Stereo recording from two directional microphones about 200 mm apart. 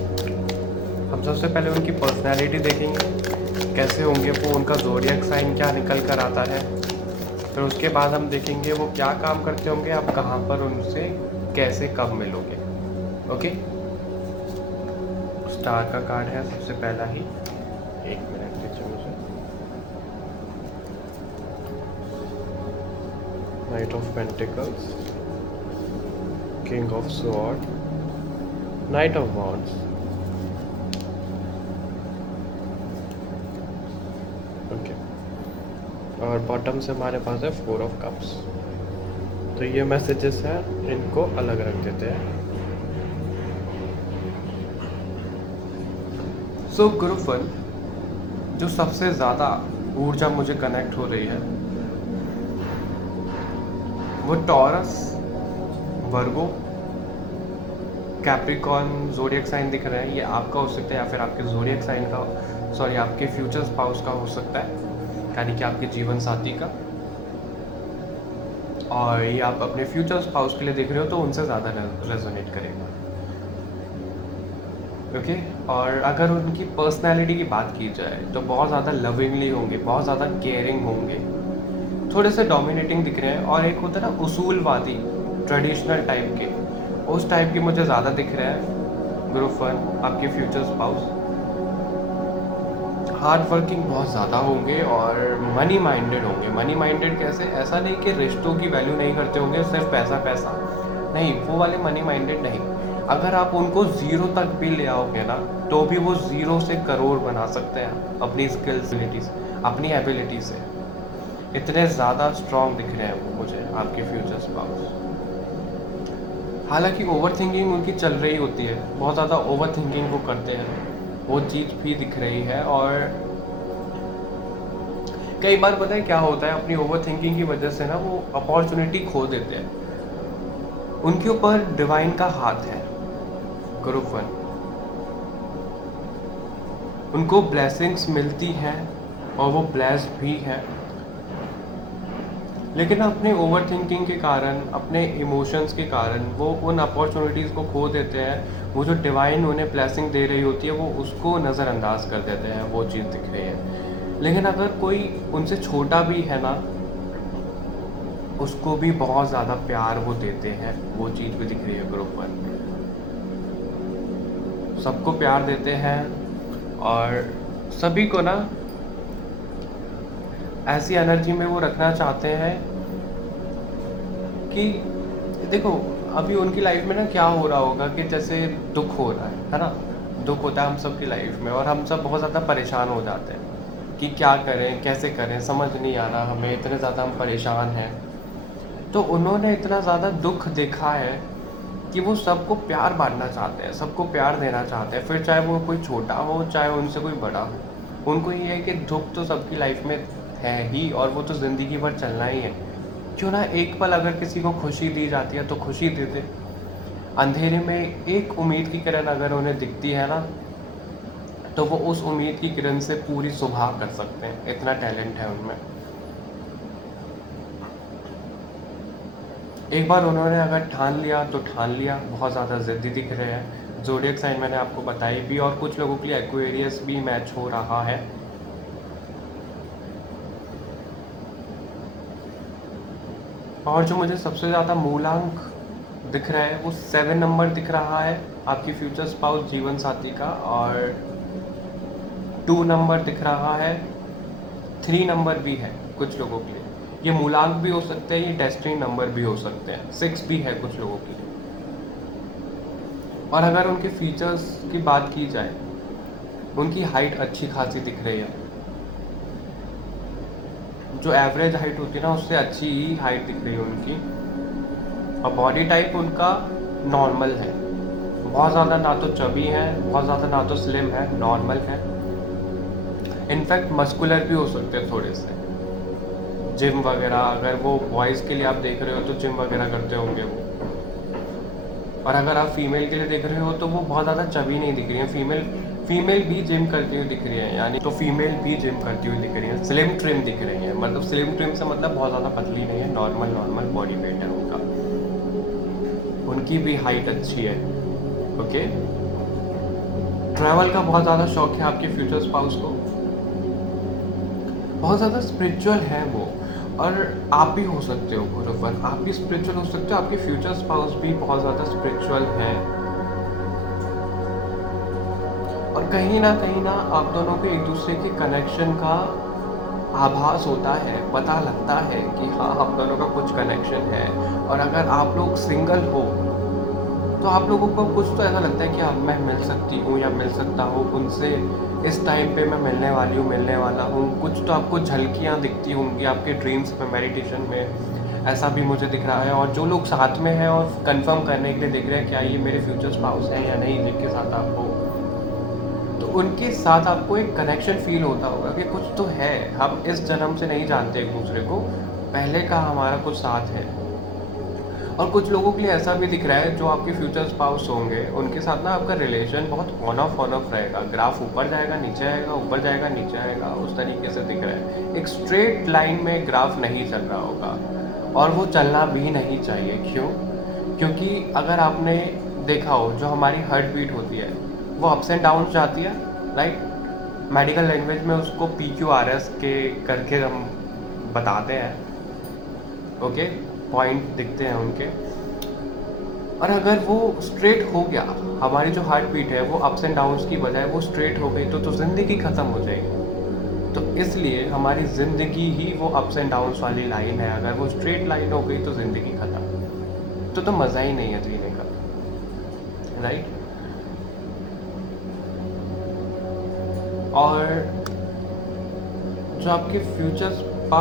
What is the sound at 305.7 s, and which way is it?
Speech, 20° left (ahead or behind).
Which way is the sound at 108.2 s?
15° left (ahead or behind).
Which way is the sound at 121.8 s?
20° left (ahead or behind).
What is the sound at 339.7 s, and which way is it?
Speech, 20° left (ahead or behind).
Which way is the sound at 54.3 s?
15° left (ahead or behind).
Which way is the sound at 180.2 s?
15° left (ahead or behind).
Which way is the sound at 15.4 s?
15° left (ahead or behind).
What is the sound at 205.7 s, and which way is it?
Speech, 20° left (ahead or behind).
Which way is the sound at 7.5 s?
15° left (ahead or behind).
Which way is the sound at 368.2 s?
20° left (ahead or behind).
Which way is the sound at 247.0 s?
20° left (ahead or behind).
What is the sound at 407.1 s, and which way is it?
Speech, 20° left (ahead or behind).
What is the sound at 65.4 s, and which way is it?
Speech, 10° left (ahead or behind).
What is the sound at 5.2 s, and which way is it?
A man's voice, 15° left (ahead or behind).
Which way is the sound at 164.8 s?
20° left (ahead or behind).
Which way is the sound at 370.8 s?
20° left (ahead or behind).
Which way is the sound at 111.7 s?
20° left (ahead or behind).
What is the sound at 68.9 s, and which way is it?
Speech, 15° left (ahead or behind).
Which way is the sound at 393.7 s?
20° left (ahead or behind).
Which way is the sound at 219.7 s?
20° left (ahead or behind).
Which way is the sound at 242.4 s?
20° left (ahead or behind).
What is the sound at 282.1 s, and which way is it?
Speech, 20° left (ahead or behind).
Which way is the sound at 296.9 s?
20° left (ahead or behind).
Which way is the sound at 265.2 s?
15° left (ahead or behind).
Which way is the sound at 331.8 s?
20° left (ahead or behind).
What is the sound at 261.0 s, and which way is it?
A man's voice, 20° left (ahead or behind).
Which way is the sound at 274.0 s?
15° left (ahead or behind).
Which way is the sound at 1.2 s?
10° left (ahead or behind).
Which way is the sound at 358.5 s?
20° left (ahead or behind).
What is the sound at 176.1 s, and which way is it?
A man's voice, 20° left (ahead or behind).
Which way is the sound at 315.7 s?
20° left (ahead or behind).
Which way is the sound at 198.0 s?
15° left (ahead or behind).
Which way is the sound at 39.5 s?
5° left (ahead or behind).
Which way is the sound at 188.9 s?
20° left (ahead or behind).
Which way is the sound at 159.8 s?
20° left (ahead or behind).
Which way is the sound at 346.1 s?
20° left (ahead or behind).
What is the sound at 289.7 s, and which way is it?
Speech, 15° left (ahead or behind).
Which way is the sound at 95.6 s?
20° left (ahead or behind).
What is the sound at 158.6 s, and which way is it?
Speech, 15° left (ahead or behind).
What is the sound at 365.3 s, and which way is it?
Speech, 20° left (ahead or behind).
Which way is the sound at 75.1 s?
15° left (ahead or behind).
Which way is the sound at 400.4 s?
20° left (ahead or behind).